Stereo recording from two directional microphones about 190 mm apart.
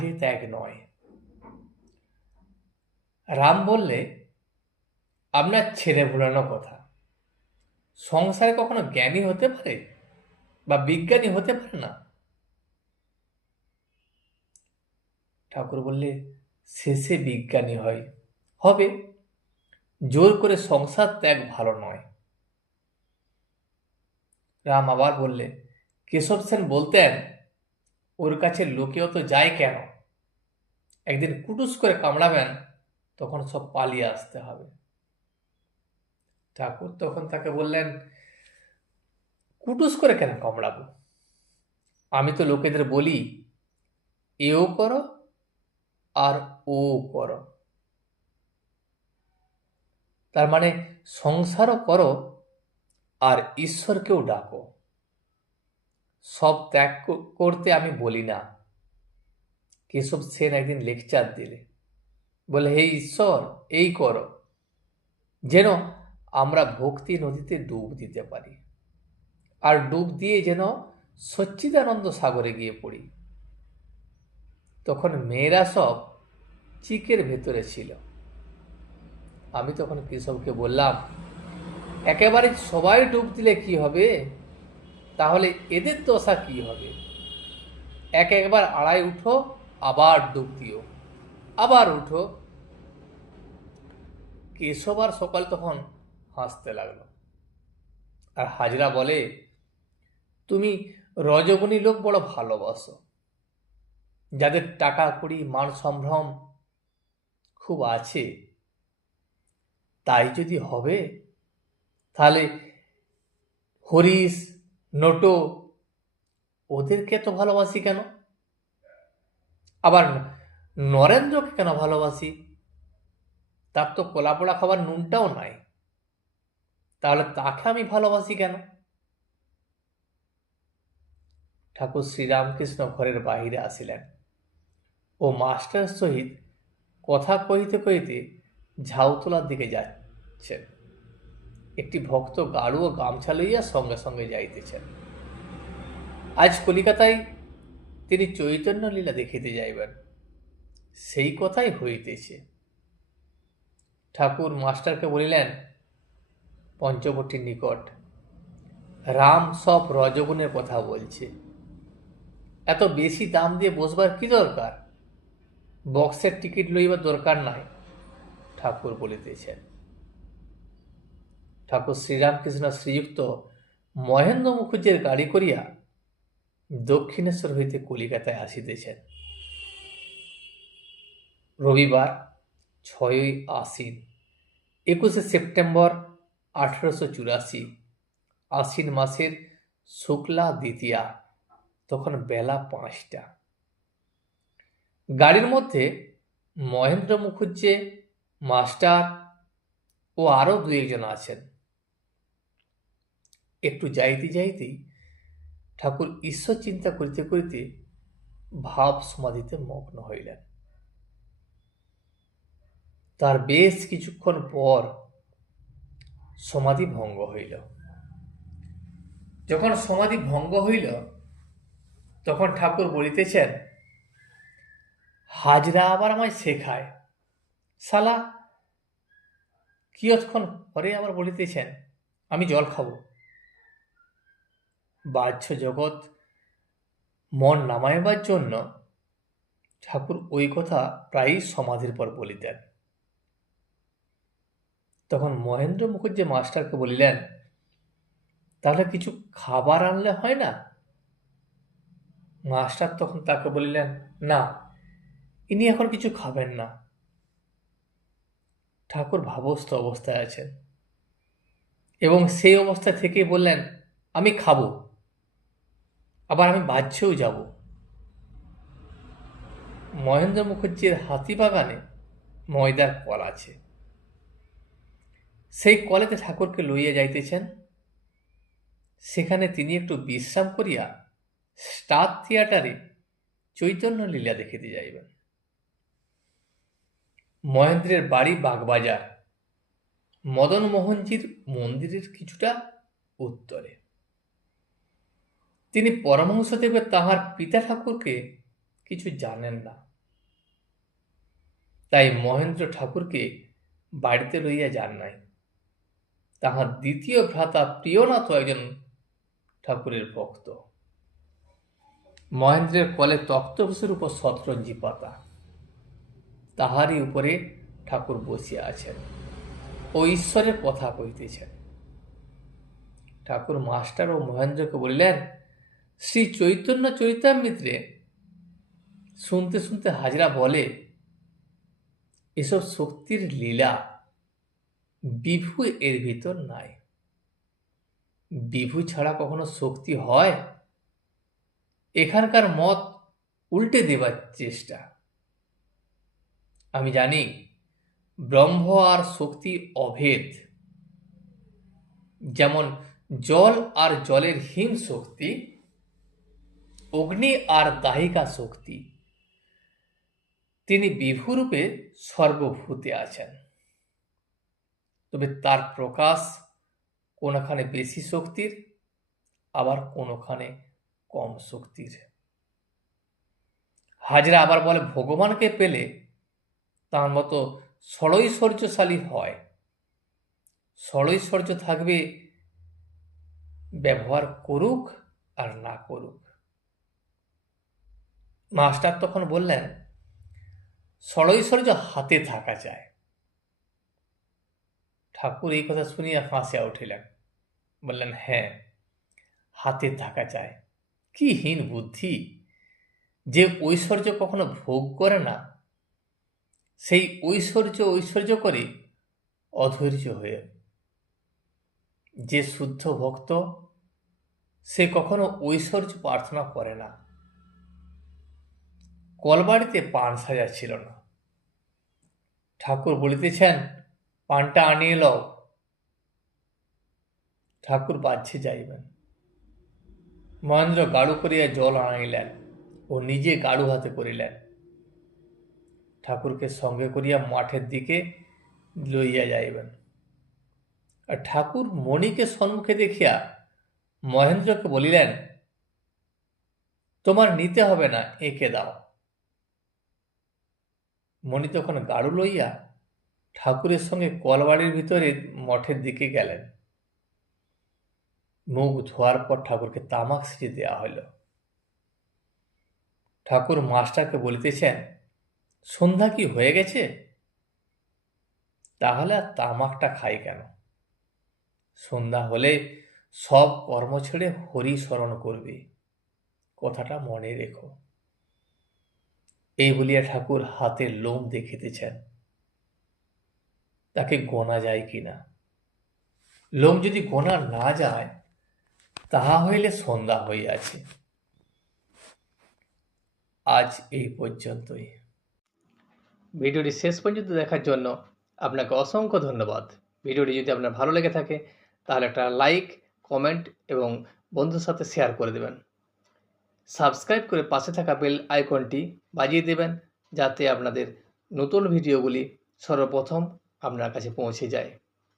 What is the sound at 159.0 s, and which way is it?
A man's voice, 30° right (ahead or behind).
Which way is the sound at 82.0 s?
30° right (ahead or behind).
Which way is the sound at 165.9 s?
30° right (ahead or behind).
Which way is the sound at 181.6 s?
30° right (ahead or behind).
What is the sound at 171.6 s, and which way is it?
Speech, 30° right (ahead or behind).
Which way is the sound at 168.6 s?
30° right (ahead or behind).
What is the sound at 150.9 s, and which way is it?
A man's voice, 35° right (ahead or behind).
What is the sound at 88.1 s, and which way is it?
Speech, 30° right (ahead or behind).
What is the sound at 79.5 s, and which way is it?
Speech, 30° right (ahead or behind).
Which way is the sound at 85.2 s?
30° right (ahead or behind).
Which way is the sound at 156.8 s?
30° right (ahead or behind).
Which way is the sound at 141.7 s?
30° right (ahead or behind).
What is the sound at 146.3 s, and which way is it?
A man's voice, 30° right (ahead or behind).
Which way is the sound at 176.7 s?
30° right (ahead or behind).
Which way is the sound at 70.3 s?
30° right (ahead or behind).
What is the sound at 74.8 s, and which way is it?
Speech, 30° right (ahead or behind).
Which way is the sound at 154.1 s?
30° right (ahead or behind).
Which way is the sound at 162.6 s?
30° right (ahead or behind).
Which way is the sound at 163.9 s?
30° right (ahead or behind).